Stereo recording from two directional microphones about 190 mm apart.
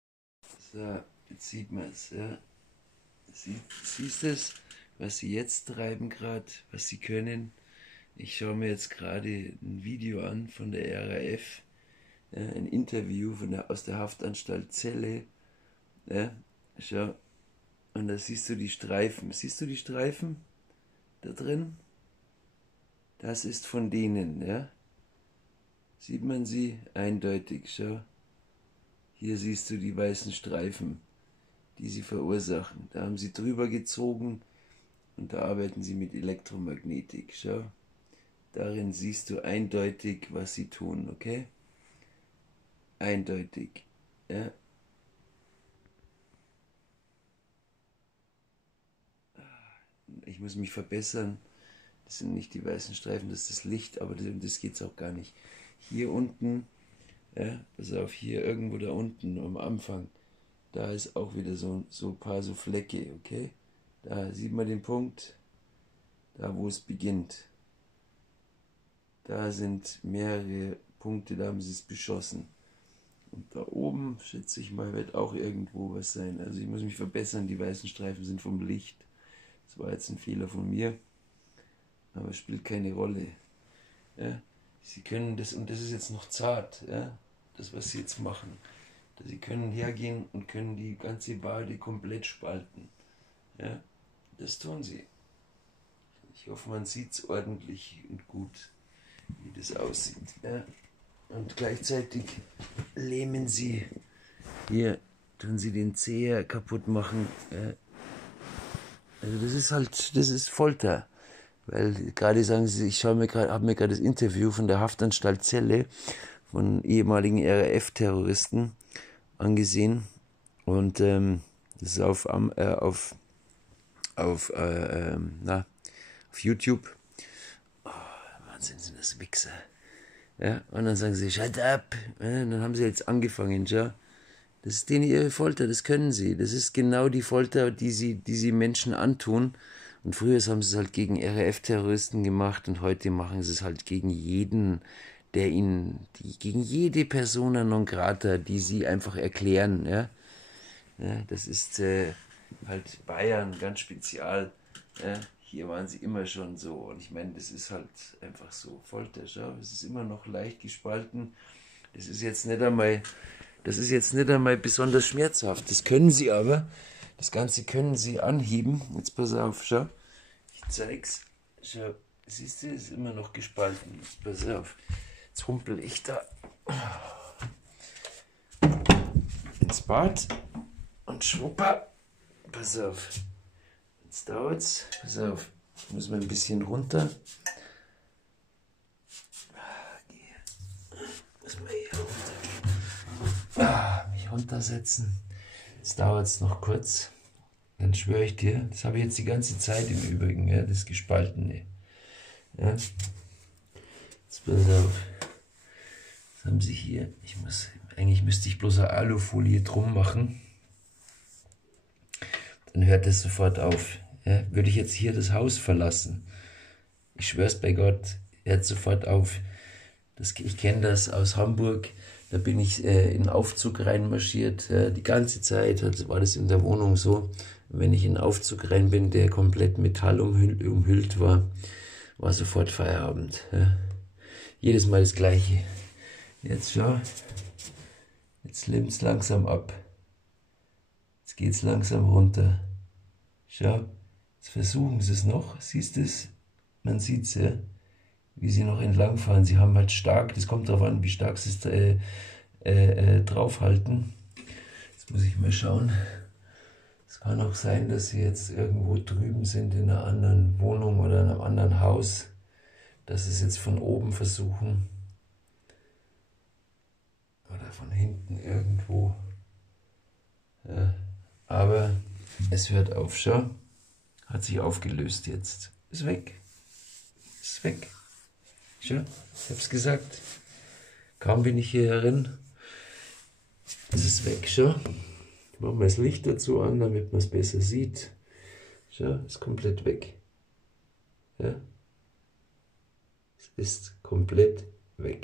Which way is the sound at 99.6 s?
40° left (ahead or behind).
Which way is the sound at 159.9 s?
20° left (ahead or behind).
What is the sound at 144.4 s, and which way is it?
Speech, 5° right (ahead or behind).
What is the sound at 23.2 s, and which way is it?
Speech, 15° left (ahead or behind).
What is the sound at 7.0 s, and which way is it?
Speech, 45° left (ahead or behind).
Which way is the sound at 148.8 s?
5° right (ahead or behind).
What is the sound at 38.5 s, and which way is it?
Speech, 45° left (ahead or behind).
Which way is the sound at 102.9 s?
5° left (ahead or behind).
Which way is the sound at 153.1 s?
10° left (ahead or behind).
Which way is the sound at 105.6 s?
15° right (ahead or behind).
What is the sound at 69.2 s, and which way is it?
Speech, 15° left (ahead or behind).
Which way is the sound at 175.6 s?
10° right (ahead or behind).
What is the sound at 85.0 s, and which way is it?
Speech, 40° left (ahead or behind).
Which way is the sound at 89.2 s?
35° left (ahead or behind).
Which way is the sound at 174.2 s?
10° left (ahead or behind).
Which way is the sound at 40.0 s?
25° left (ahead or behind).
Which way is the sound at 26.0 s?
20° left (ahead or behind).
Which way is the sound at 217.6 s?
5° left (ahead or behind).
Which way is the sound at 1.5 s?
25° left (ahead or behind).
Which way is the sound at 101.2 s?
30° left (ahead or behind).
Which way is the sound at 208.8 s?
15° left (ahead or behind).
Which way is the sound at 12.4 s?
25° left (ahead or behind).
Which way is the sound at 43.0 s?
25° left (ahead or behind).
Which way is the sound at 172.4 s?
15° left (ahead or behind).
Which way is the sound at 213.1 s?
Centre (ahead or behind).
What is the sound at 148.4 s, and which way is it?
Speech, 30° right (ahead or behind).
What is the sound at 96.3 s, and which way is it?
Speech, 20° left (ahead or behind).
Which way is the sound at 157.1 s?
25° left (ahead or behind).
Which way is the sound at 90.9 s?
30° left (ahead or behind).